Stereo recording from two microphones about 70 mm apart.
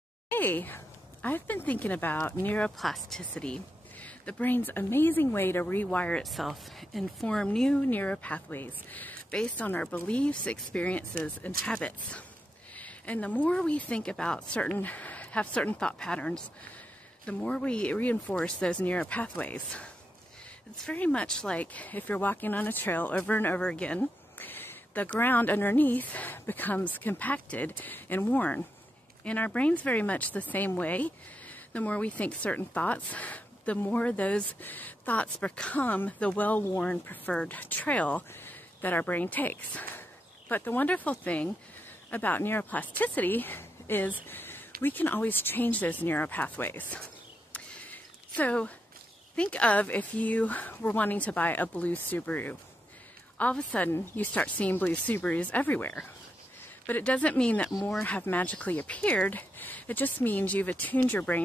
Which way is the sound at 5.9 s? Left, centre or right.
Centre.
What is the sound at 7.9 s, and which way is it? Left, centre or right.
Speech, left.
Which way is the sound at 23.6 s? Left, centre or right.
Centre.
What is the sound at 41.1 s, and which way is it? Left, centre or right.
Speech, centre.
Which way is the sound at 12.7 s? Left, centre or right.
Left.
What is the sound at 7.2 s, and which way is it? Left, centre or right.
Speech, centre.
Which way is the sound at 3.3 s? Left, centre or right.
Centre.